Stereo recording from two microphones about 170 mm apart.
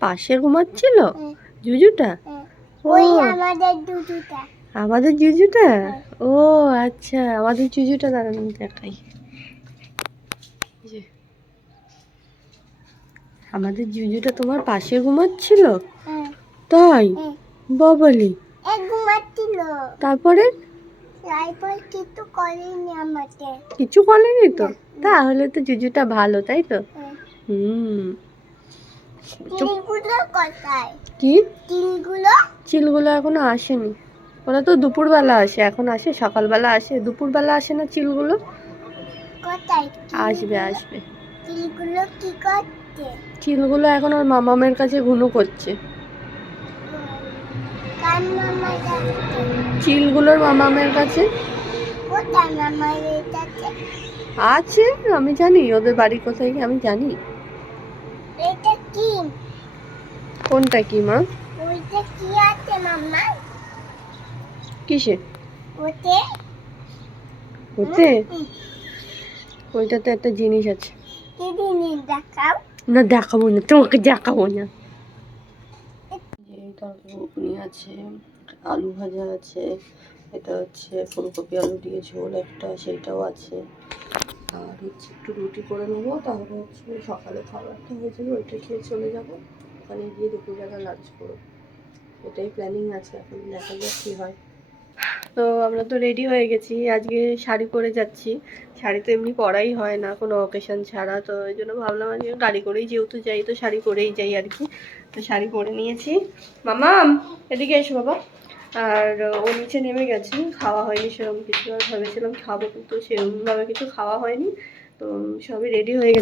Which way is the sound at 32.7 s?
10° right (ahead or behind).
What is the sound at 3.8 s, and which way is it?
A woman's voice, 15° right (ahead or behind).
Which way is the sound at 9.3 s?
Centre (ahead or behind).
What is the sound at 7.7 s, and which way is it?
Speech, 25° right (ahead or behind).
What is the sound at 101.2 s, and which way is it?
Speech, 10° right (ahead or behind).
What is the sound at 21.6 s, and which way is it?
A woman's voice, centre (ahead or behind).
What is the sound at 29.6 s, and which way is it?
A woman's voice, 15° right (ahead or behind).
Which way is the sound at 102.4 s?
10° left (ahead or behind).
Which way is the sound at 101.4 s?
5° left (ahead or behind).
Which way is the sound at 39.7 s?
Centre (ahead or behind).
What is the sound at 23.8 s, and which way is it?
A woman's voice, 15° right (ahead or behind).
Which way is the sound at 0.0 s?
5° right (ahead or behind).